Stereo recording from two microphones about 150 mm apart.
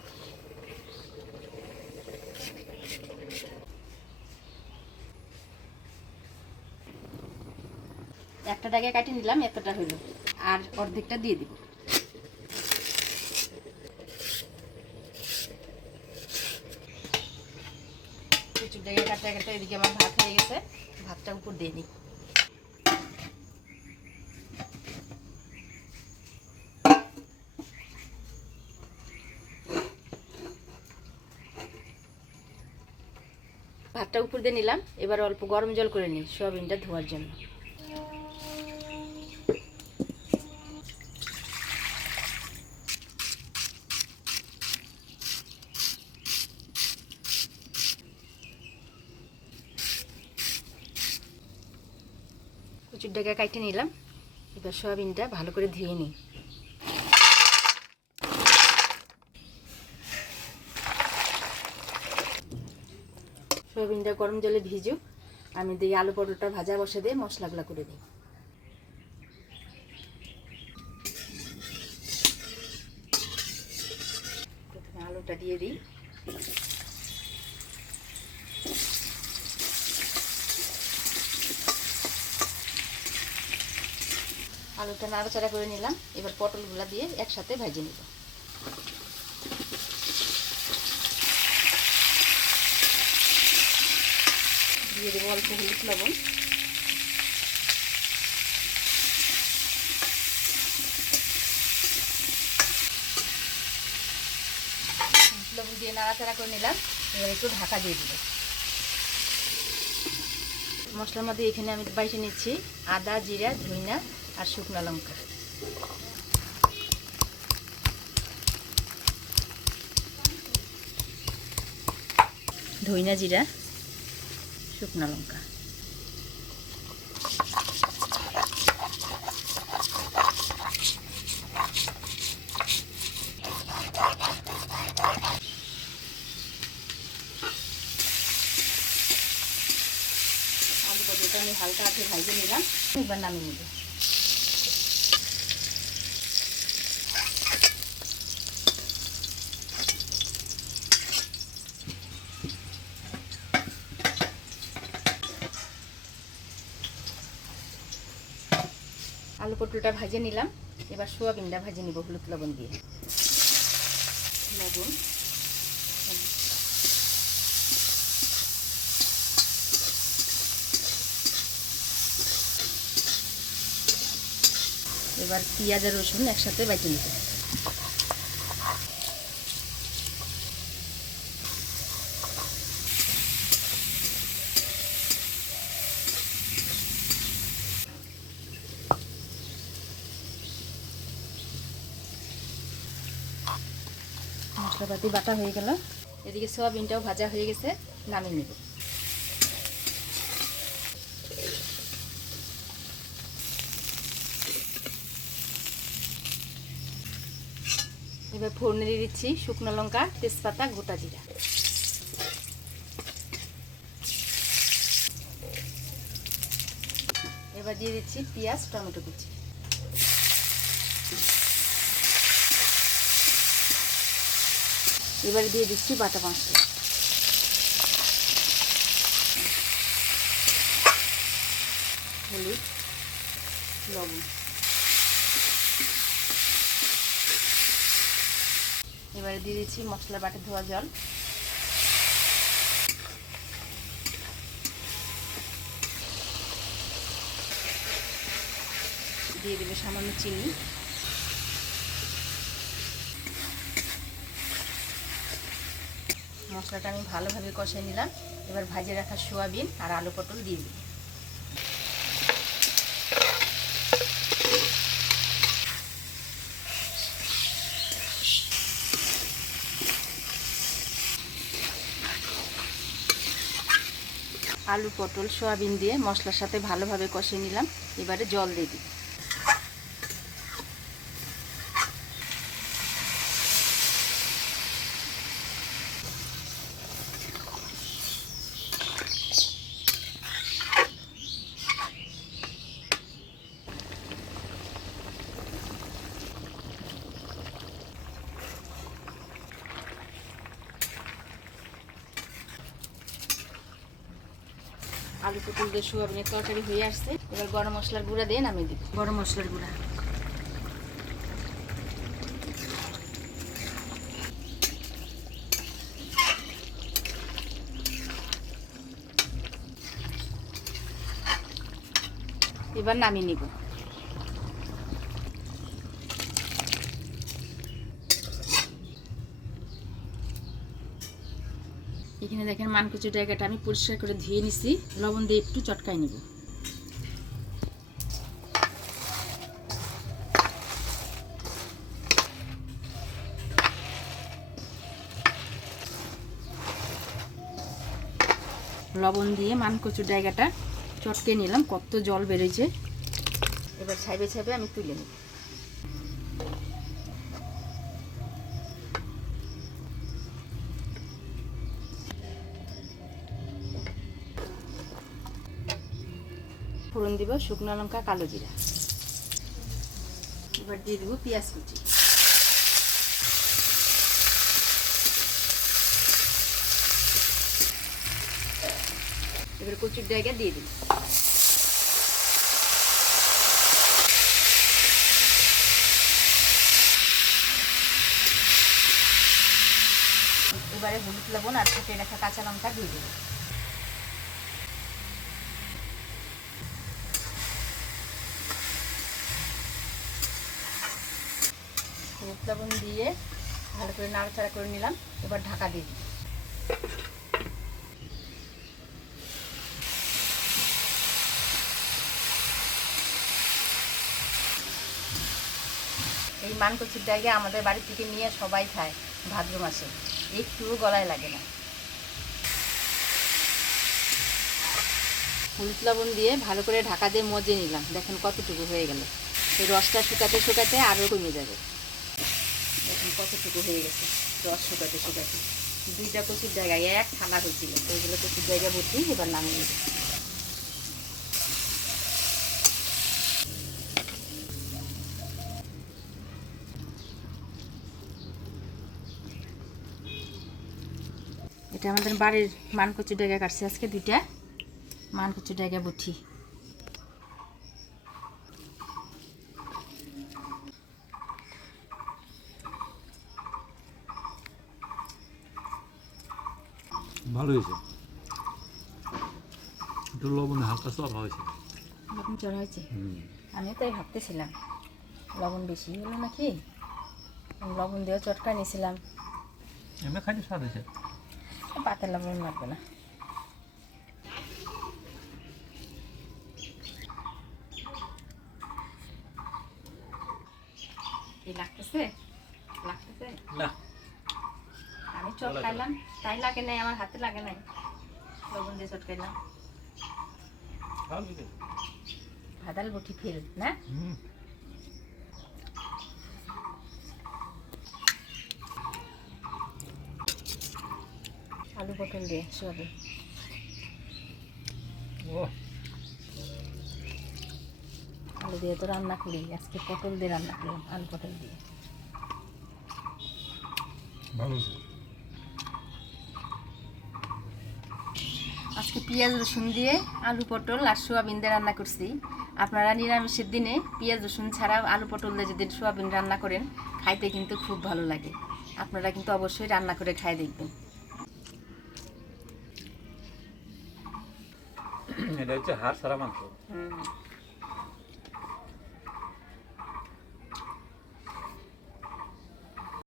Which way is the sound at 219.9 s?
15° right (ahead or behind).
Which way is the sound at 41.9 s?
15° right (ahead or behind).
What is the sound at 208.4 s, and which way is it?
Speech, 15° right (ahead or behind).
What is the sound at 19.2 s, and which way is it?
Dishes, 20° right (ahead or behind).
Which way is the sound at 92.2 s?
15° right (ahead or behind).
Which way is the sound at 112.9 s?
5° right (ahead or behind).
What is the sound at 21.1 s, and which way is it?
Speech, 20° right (ahead or behind).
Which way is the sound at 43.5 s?
10° right (ahead or behind).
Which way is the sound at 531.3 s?
15° left (ahead or behind).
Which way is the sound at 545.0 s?
15° right (ahead or behind).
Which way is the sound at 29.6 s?
5° right (ahead or behind).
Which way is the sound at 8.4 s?
5° right (ahead or behind).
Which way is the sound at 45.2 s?
20° right (ahead or behind).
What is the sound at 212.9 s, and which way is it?
Stir, 10° right (ahead or behind).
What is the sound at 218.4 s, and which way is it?
Speech, 15° right (ahead or behind).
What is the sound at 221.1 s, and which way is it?
Frying, 10° right (ahead or behind).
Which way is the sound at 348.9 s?
25° right (ahead or behind).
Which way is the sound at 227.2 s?
10° right (ahead or behind).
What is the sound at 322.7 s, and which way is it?
Speech, 15° right (ahead or behind).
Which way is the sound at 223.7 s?
10° right (ahead or behind).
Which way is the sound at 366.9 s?
10° right (ahead or behind).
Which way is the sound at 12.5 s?
50° right (ahead or behind).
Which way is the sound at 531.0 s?
5° right (ahead or behind).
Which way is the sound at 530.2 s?
5° left (ahead or behind).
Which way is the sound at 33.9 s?
15° right (ahead or behind).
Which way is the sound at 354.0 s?
15° right (ahead or behind).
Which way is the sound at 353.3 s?
15° right (ahead or behind).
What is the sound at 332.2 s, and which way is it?
A woman's voice, 50° right (ahead or behind).